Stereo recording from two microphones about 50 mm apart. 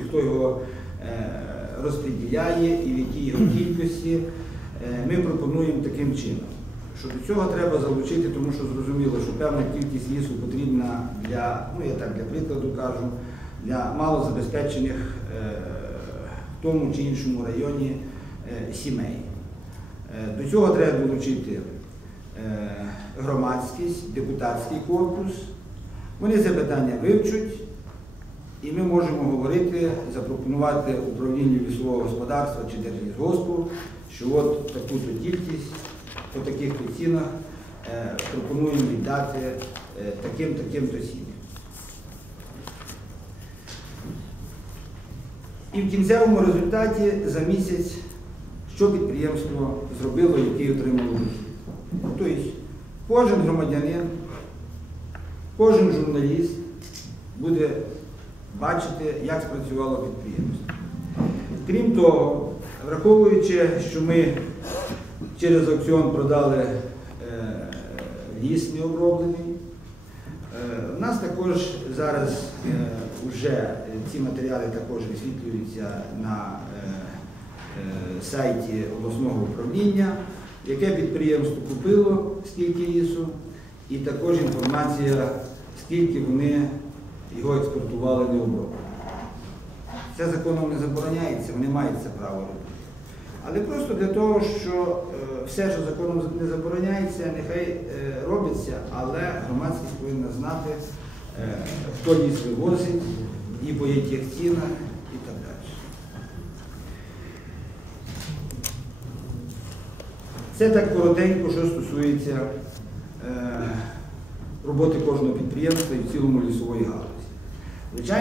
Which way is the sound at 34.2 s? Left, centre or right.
Left.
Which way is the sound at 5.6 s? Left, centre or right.
Centre.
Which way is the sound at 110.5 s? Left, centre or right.
Centre.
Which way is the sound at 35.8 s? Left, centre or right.
Left.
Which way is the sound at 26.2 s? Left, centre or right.
Centre.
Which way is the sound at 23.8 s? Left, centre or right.
Centre.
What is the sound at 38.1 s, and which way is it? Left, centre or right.
A capella, left.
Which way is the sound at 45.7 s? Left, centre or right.
Centre.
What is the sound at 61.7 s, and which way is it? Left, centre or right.
A man's voice, centre.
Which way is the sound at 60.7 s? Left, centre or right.
Left.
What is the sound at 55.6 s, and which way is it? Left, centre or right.
A man's voice, centre.